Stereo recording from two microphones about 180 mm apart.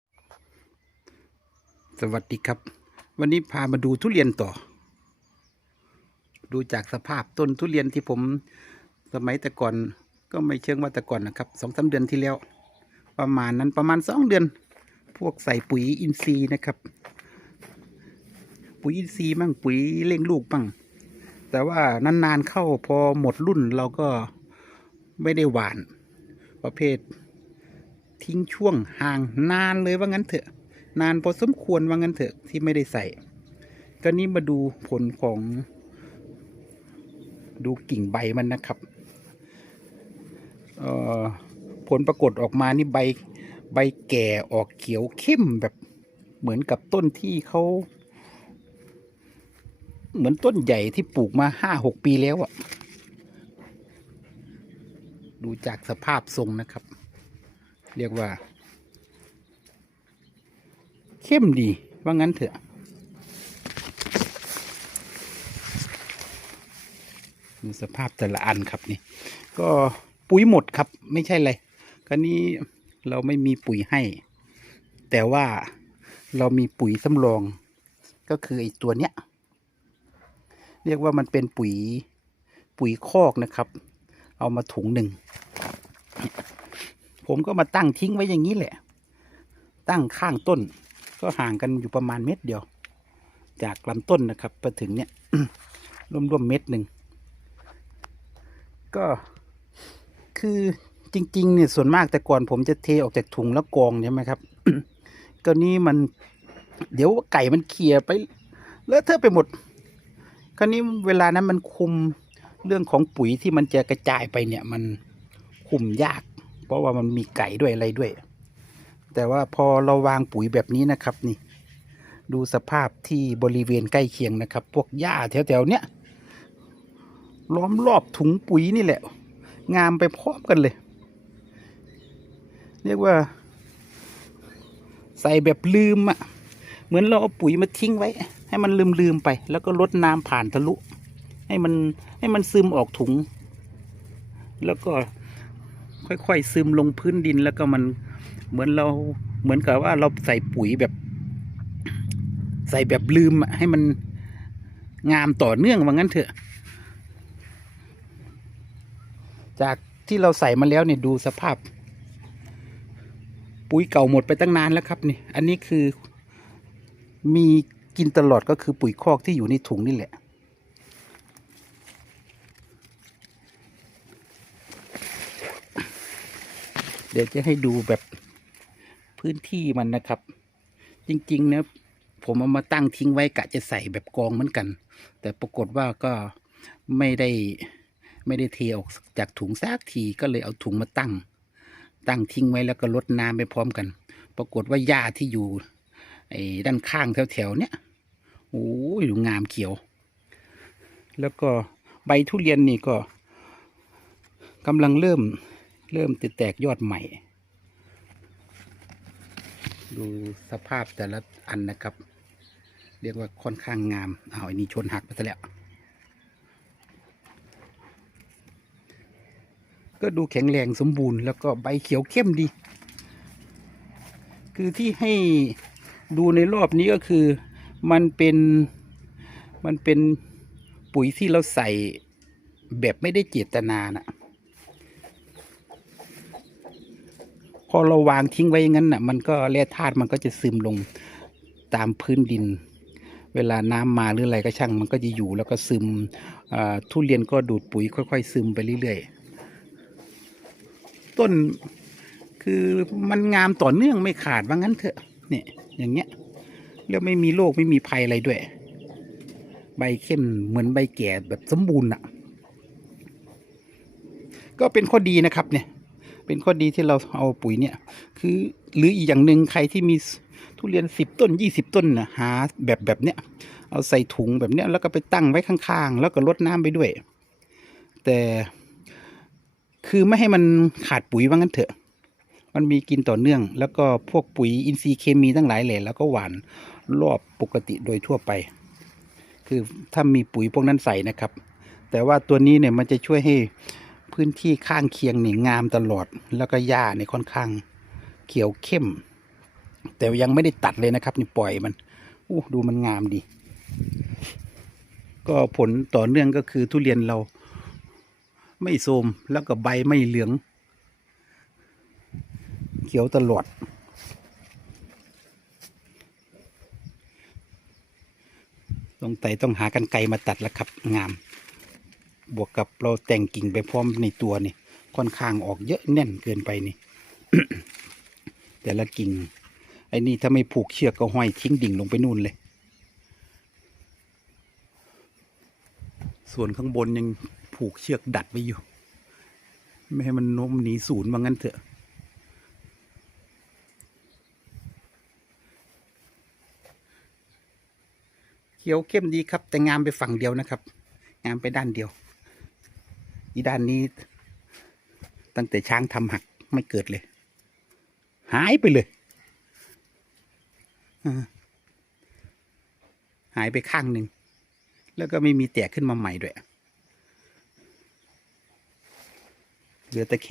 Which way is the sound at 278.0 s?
Centre (ahead or behind).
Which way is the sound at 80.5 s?
Centre (ahead or behind).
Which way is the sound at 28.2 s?
5° left (ahead or behind).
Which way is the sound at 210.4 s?
5° right (ahead or behind).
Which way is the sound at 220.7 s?
15° left (ahead or behind).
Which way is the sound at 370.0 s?
Centre (ahead or behind).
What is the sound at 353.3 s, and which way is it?
Speech, 10° left (ahead or behind).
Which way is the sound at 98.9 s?
10° right (ahead or behind).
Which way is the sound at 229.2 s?
5° left (ahead or behind).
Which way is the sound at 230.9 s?
5° left (ahead or behind).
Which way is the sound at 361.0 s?
Centre (ahead or behind).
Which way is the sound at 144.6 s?
5° right (ahead or behind).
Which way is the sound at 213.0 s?
5° right (ahead or behind).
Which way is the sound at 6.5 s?
Centre (ahead or behind).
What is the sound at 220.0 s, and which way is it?
Speech, 5° left (ahead or behind).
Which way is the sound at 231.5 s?
5° left (ahead or behind).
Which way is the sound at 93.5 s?
10° right (ahead or behind).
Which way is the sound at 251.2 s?
Centre (ahead or behind).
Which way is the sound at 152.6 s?
10° right (ahead or behind).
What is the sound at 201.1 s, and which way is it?
Speech, 5° left (ahead or behind).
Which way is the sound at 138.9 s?
Centre (ahead or behind).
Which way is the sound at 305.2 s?
Centre (ahead or behind).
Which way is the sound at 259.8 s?
10° right (ahead or behind).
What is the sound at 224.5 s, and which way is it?
Speech, centre (ahead or behind).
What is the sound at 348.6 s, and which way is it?
Speech, 5° right (ahead or behind).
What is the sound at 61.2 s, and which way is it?
Speech, 15° right (ahead or behind).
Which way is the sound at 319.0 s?
Centre (ahead or behind).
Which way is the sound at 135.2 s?
Centre (ahead or behind).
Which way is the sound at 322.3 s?
5° left (ahead or behind).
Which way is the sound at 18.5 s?
5° left (ahead or behind).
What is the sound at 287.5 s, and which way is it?
Speech, 15° right (ahead or behind).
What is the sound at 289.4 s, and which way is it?
Speech, 5° left (ahead or behind).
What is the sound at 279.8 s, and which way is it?
Speech, centre (ahead or behind).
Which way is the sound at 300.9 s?
5° left (ahead or behind).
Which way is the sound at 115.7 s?
Centre (ahead or behind).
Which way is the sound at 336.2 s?
5° left (ahead or behind).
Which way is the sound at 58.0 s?
5° right (ahead or behind).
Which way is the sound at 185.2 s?
Centre (ahead or behind).